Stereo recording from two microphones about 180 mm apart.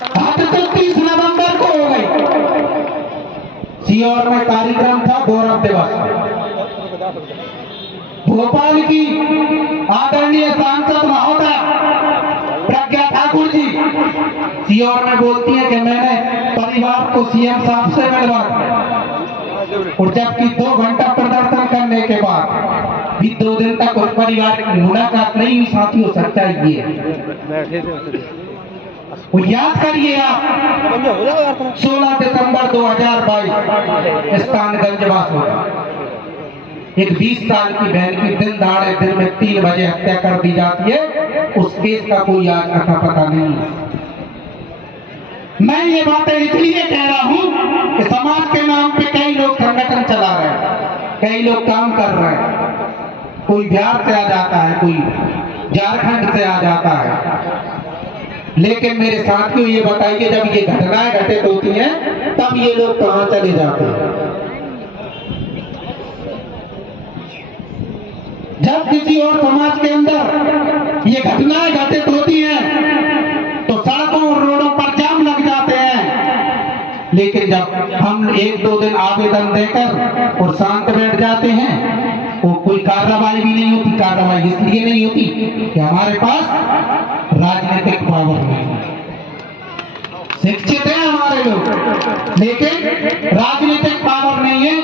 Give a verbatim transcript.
तीस नवंबर को हो गई। सीहोर में कार्यक्रम था गौरव दिवस। भोपाल की आदरणीय सांसद महोदय प्रज्ञा ठाकुर जी सीहोर में बोलती है कि मैंने परिवार को सीएम साहब से मिलवाया, और जबकि दो घंटा प्रदर्शन करने के बाद भी दो दिन तक उस परिवार की मुलाकात नहीं हुई। साथियों, सच्चाई ये वो याद करिए आप सोलह दिसंबर दो हजार बाईस स्थानगंजवास होगा। एक बीस साल की बहन की दिन दहाड़े दिन में तीन बजे हत्या कर दी जाती है। उस केस का कोई आज अता पता नहीं है। मैं ये बातें इसलिए कह रहा हूं कि समाज के नाम पे कई लोग संगठन चला रहे हैं, कई लोग काम कर रहे हैं। कोई बिहार से आ जाता है, कोई झारखंड से आ जाता है, लेकिन मेरे साथियों ये बताइए, जब ये घटनाएं घटित होती हैं तब ये लोग कहां चले जाते हैं? जब किसी और समाज के अंदर ये घटनाएं घटित होती हैं तो सड़कों और रोडों पर जाम लग जाते हैं, लेकिन जब हम एक दो दिन आवेदन देकर और शांत बैठ जाते हैं तो कोई कार्रवाई भी नहीं होती। कार्रवाई इसलिए नहीं होती कि हमारे पास राजनीतिक पावर नहीं है। शिक्षित है हमारे लोग, लेकिन राजनीतिक पावर नहीं है।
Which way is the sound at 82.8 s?
45° right (ahead or behind).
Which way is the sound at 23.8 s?
50° right (ahead or behind).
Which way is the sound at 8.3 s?
60° right (ahead or behind).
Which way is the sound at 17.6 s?
45° right (ahead or behind).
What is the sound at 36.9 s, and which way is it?
A man's voice, 55° right (ahead or behind).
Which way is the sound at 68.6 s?
60° right (ahead or behind).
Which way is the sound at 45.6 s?
55° right (ahead or behind).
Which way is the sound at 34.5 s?
60° right (ahead or behind).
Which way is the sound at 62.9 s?
45° right (ahead or behind).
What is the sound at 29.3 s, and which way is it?
A man's voice, 55° right (ahead or behind).